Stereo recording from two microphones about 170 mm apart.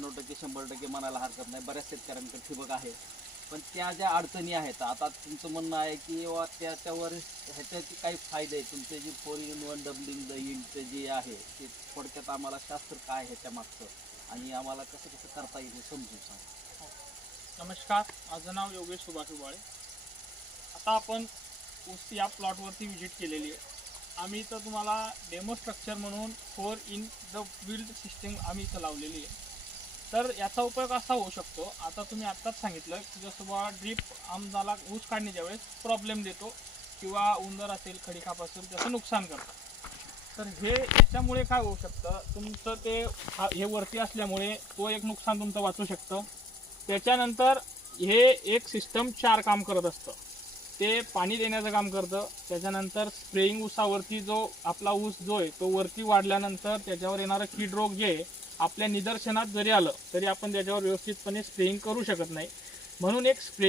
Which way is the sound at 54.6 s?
5° left (ahead or behind).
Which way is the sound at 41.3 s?
15° left (ahead or behind).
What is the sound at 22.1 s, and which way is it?
Speech, centre (ahead or behind).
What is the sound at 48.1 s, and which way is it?
Speech, 25° left (ahead or behind).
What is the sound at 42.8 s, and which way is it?
Speech, 15° left (ahead or behind).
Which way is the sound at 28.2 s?
Centre (ahead or behind).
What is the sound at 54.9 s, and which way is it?
Speech, 15° left (ahead or behind).